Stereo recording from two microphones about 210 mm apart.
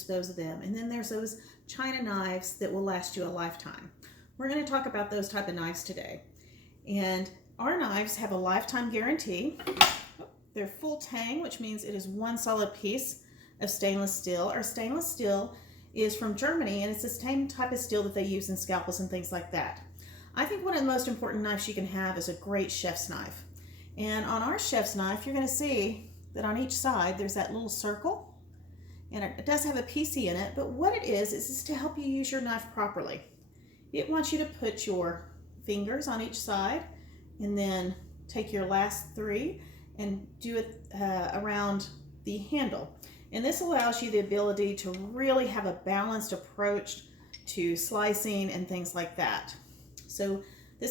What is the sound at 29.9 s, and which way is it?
A woman's voice, 20° left (ahead or behind).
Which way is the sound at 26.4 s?
20° left (ahead or behind).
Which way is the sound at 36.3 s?
20° left (ahead or behind).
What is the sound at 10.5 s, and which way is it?
A woman's voice, 15° left (ahead or behind).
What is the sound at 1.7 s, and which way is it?
A woman's voice, 15° left (ahead or behind).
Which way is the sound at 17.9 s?
15° left (ahead or behind).